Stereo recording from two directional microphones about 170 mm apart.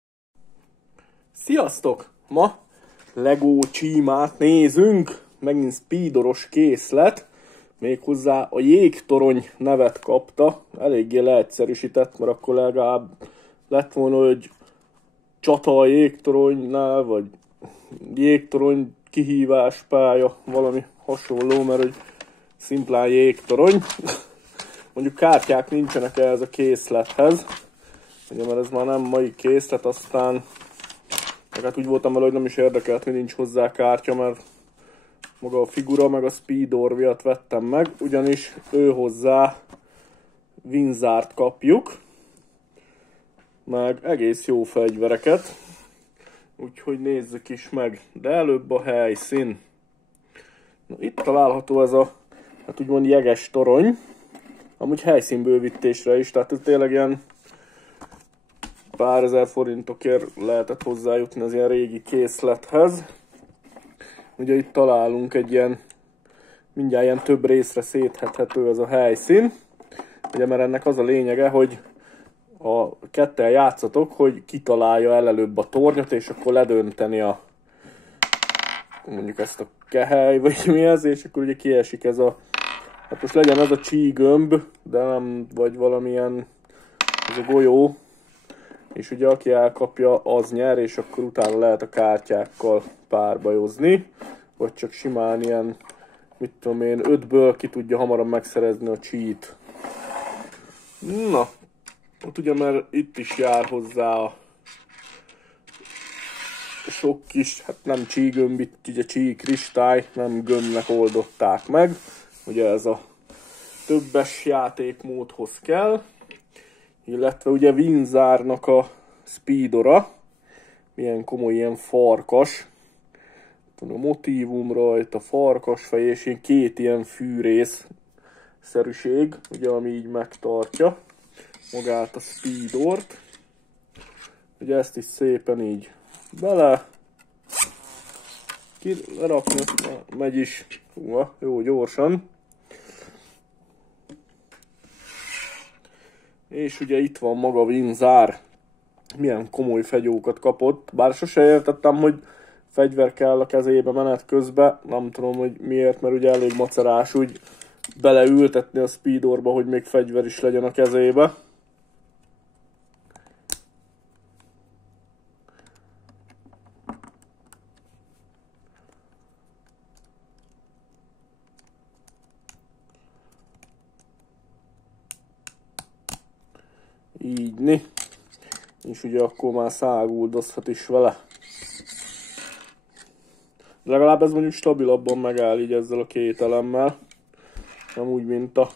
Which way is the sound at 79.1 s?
10° right (ahead or behind).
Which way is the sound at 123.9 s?
5° right (ahead or behind).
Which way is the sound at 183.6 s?
Centre (ahead or behind).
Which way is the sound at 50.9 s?
5° right (ahead or behind).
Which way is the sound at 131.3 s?
Centre (ahead or behind).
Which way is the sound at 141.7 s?
5° right (ahead or behind).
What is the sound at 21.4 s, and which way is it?
Speech, centre (ahead or behind).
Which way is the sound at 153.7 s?
10° right (ahead or behind).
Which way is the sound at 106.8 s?
10° right (ahead or behind).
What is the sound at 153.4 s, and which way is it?
Speech, 25° right (ahead or behind).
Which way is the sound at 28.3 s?
15° right (ahead or behind).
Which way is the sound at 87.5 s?
10° right (ahead or behind).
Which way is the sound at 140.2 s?
10° right (ahead or behind).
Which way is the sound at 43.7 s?
10° right (ahead or behind).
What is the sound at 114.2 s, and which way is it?
Speech, centre (ahead or behind).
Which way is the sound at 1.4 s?
10° right (ahead or behind).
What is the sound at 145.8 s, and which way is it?
Speech, centre (ahead or behind).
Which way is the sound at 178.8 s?
Centre (ahead or behind).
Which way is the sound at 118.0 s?
10° right (ahead or behind).